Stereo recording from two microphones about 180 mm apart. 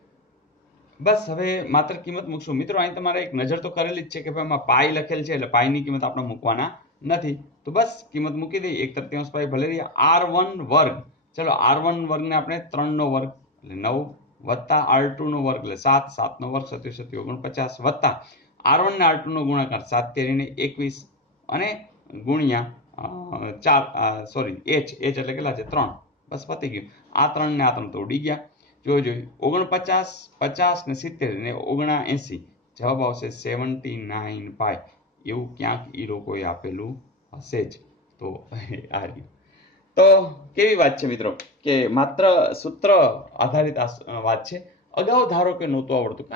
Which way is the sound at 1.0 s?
70° left (ahead or behind).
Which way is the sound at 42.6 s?
40° left (ahead or behind).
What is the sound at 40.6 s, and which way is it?
Speech, 45° left (ahead or behind).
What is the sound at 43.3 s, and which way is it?
Speech, 75° left (ahead or behind).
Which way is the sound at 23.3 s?
60° left (ahead or behind).